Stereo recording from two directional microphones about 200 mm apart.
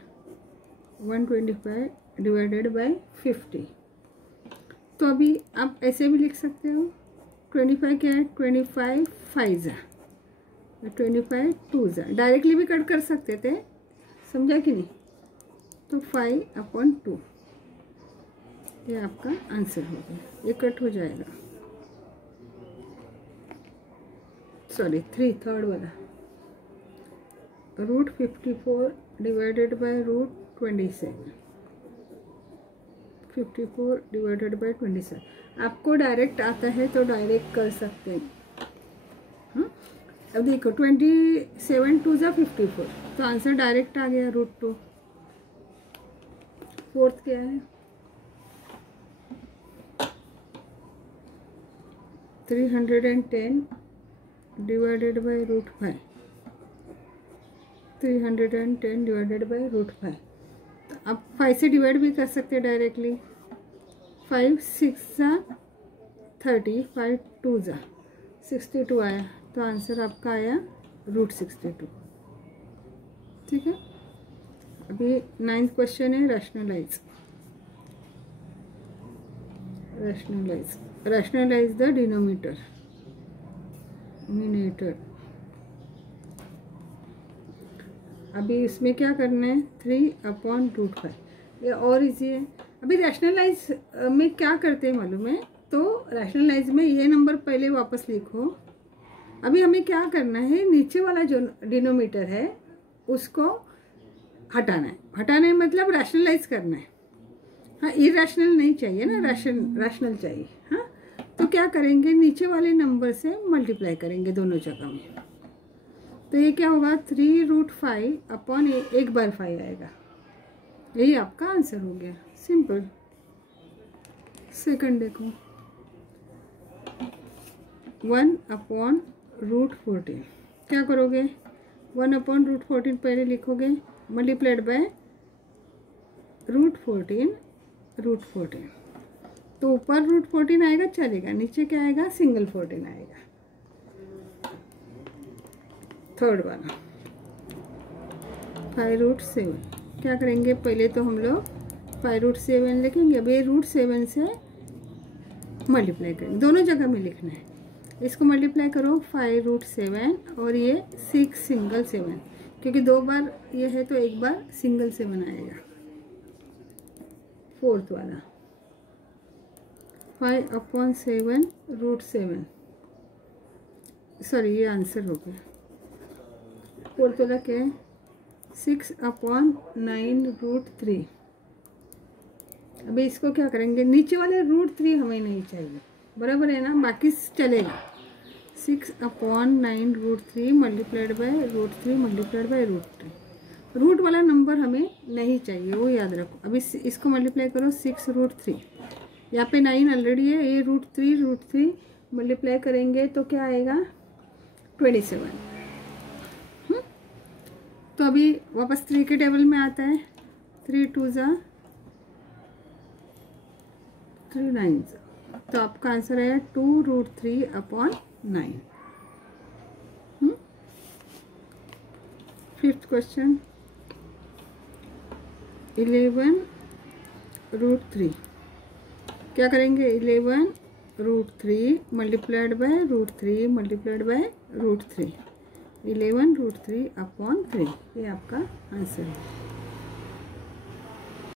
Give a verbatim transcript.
One twenty five divided by fifty. तो अभी आप ऐसे भी लिख सकते हो, ट्वेंटी फाइव क्या है, ट्वेंटी फाइव फाइव ज़ा, ट्वेंटी फाइव टू ज़ा, डायरेक्टली भी कट कर सकते थे, समझा कि नहीं। तो फाइव अपॉन टू ये आपका आंसर हो गया, ये कट हो जाएगा, सॉरी थ्री थर्ड वाला, root fifty four divided by root twenty seven, fifty four divided by twenty seven. आपको डायरेक्ट आता है तो डायरेक्ट कर सकते हैं। हाँ अब देखो ट्वेंटी सेवन टू ज़ा फिफ्टी फोर, तो आंसर डायरेक्ट आ गया रूट टू। फोर्थ क्या है, three hundred and ten divided by root five, three hundred and ten divided by root five. तो आप फाइव से डिवाइड भी कर सकते हैं डायरेक्टली, फाइव सिक्स ज़ा थर्टी, फाइव टू ज़ा सिक्सटी टू आया, तो आंसर आपका आया रूट सिक्सटी टू। ठीक है, अभी नाइन्थ क्वेश्चन है rationalise, rationalise rationalise the denominator denominator. अभी इसमें क्या करना है, थ्री अपॉन रूट फाइव, ये और इजी है। अभी रैशनलाइज में क्या करते हैं मालूम है, तो रैशनलाइज में ये नंबर पहले वापस लिखो। अभी हमें क्या करना है, नीचे वाला जो डिनोमिनेटर है उसको हटाना है, हटाना है मतलब रैशनलाइज करना है। हाँ इरेशनल नहीं चाहिए ना, रैशन रैशनल चाहिए। हाँ तो क्या करेंगे, नीचे वाले नंबर से मल्टीप्लाई करेंगे दोनों जगह में, तो ये क्या होगा, थ्री रूट फाइव अपॉन एक बार फाइव आएगा, यही आपका आंसर हो गया, सिंपल। सेकंड देखो, वन अपॉन रूट फोर्टीन, क्या करोगे, वन अपॉन रूट फोर्टीन पहले लिखोगे, multiplied by root fourteen root fourteen, तो ऊपर रूट फोर्टीन आएगा चलेगा, नीचे क्या आएगा, सिंगल फोर्टीन आएगा। थर्ड वाला फाइव रूट सेवन, क्या करेंगे, पहले तो हम लोग फाइव रूट सेवन लिखेंगे, अब ये रूट सेवन से मल्टीप्लाई करेंगे, दोनों जगह में लिखना है। इसको मल्टीप्लाई करो, फाइव रूट सेवन और ये सिक्स सिंगल सेवन, क्योंकि दो बार ये है तो एक बार सिंगल सेवन आएगा। फोर्थ वाला five upon seven root seven, sorry ये आंसर हो गया। फोर्थ वाला क्या है, six upon nine root three. अभी इसको क्या करेंगे, नीचे वाले रूट थ्री हमें नहीं चाहिए, बराबर है ना, बाकी चलेगा। Six upon nine root three multiplied by root three multiplied by root three, root वाला नंबर हमें नहीं चाहिए, वो याद रखो। अभी इसको मल्टीप्लाई करो, सिक्स रूट थ्री, यहाँ पे नाइन ऑलरेडी है, ये root three root three multiply करेंगे तो क्या आएगा, ट्वेंटी सेवन। तो अभी वापस थ्री के टेबल में आता है, थ्री टू ज़ा थ्री नाइन ज़ा, तो आपका आंसर है to root three upon nine. Fifth question, eleven root three, क्या करेंगे, eleven root three multiplied by root three multiplied by root three, eleven root three upon three, ये आपका answer है।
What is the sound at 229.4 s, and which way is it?
Speech, 65° left (ahead or behind).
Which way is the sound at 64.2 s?
65° left (ahead or behind).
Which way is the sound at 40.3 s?
60° left (ahead or behind).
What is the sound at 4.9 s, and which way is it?
Speech, 60° left (ahead or behind).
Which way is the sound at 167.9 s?
60° left (ahead or behind).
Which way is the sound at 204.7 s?
60° left (ahead or behind).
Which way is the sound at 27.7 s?
65° left (ahead or behind).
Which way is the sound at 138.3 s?
90° left.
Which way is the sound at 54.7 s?
65° left (ahead or behind).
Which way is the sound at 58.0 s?
65° left (ahead or behind).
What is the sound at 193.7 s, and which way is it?
A woman's voice, 65° left (ahead or behind).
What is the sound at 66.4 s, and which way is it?
Speech, 60° left (ahead or behind).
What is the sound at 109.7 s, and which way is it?
A woman's voice, 60° left (ahead or behind).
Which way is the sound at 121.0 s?
65° left (ahead or behind).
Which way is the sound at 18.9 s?
60° left (ahead or behind).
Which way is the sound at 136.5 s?
65° left (ahead or behind).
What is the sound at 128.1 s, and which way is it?
A woman's voice, 60° left (ahead or behind).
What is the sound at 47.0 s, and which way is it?
A woman's voice, 65° left (ahead or behind).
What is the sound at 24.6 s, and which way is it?
Speech, 60° left (ahead or behind).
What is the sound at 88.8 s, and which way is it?
Speech, 65° left (ahead or behind).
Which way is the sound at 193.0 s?
65° left (ahead or behind).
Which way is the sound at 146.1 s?
60° left (ahead or behind).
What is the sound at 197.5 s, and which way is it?
A woman's voice, 60° left (ahead or behind).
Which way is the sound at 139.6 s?
60° left (ahead or behind).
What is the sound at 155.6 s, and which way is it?
A woman's voice, 60° left (ahead or behind).